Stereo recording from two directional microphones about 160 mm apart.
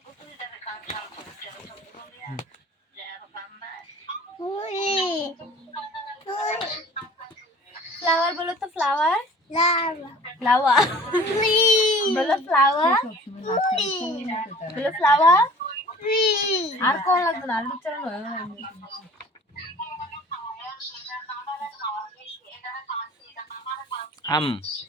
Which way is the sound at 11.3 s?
55° left (ahead or behind).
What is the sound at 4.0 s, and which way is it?
Babbling, 35° left (ahead or behind).